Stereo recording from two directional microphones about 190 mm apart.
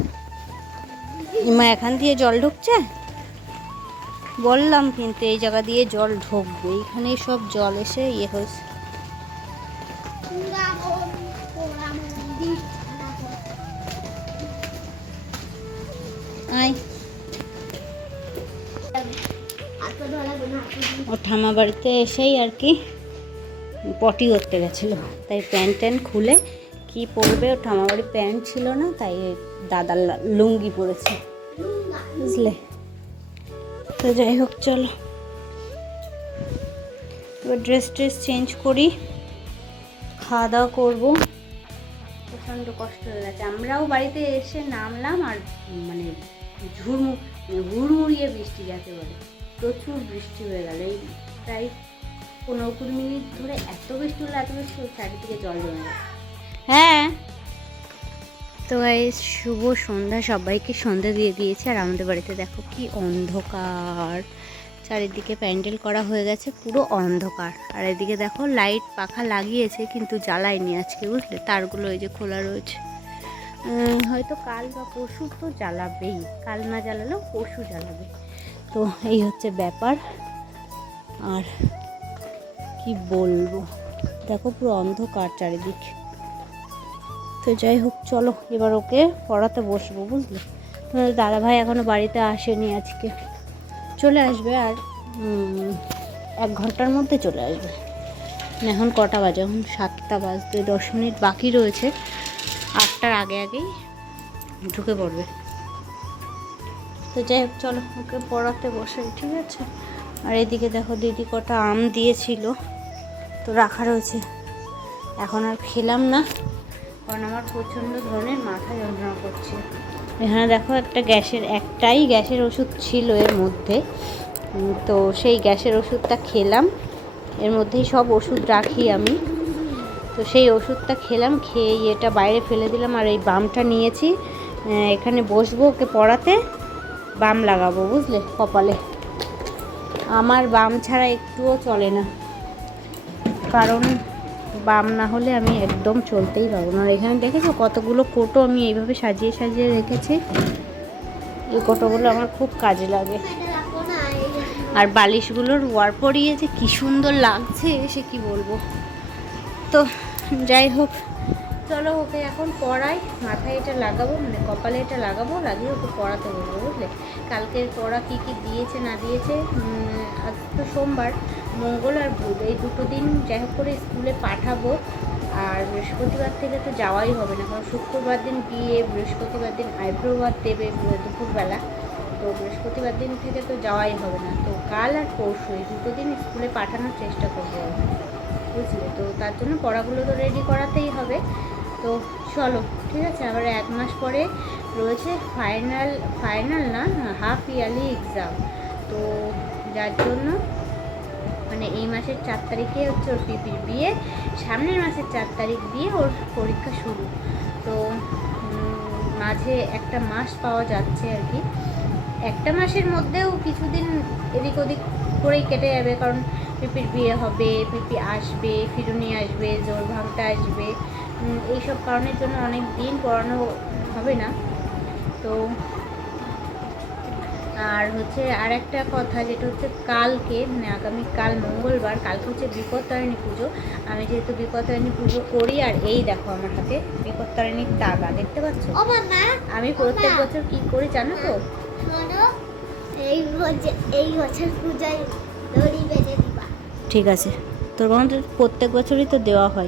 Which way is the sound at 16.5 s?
45° left (ahead or behind).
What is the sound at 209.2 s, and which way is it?
Speech, centre (ahead or behind).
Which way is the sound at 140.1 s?
25° right (ahead or behind).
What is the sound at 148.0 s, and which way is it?
A woman's voice, 5° right (ahead or behind).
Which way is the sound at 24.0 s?
35° left (ahead or behind).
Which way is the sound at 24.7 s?
20° left (ahead or behind).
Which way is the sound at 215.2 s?
5° right (ahead or behind).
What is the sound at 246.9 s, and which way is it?
A woman's voice, 60° right (ahead or behind).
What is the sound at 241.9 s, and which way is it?
Music, 50° left (ahead or behind).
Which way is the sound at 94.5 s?
30° right (ahead or behind).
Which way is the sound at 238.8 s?
20° left (ahead or behind).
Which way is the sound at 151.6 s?
10° right (ahead or behind).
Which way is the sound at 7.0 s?
30° right (ahead or behind).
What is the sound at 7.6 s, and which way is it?
Speech, 15° right (ahead or behind).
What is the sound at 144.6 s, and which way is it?
A woman's voice, centre (ahead or behind).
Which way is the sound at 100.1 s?
Centre (ahead or behind).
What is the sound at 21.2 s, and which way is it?
A woman's voice, 35° left (ahead or behind).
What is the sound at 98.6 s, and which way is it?
Speech, 20° left (ahead or behind).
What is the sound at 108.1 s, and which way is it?
A woman's voice, 5° left (ahead or behind).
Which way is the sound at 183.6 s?
Centre (ahead or behind).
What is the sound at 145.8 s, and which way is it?
Speech, 10° right (ahead or behind).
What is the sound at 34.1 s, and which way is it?
Speech, 15° left (ahead or behind).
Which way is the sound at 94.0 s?
50° right (ahead or behind).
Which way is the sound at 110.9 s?
20° left (ahead or behind).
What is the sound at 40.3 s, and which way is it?
Speech, 10° left (ahead or behind).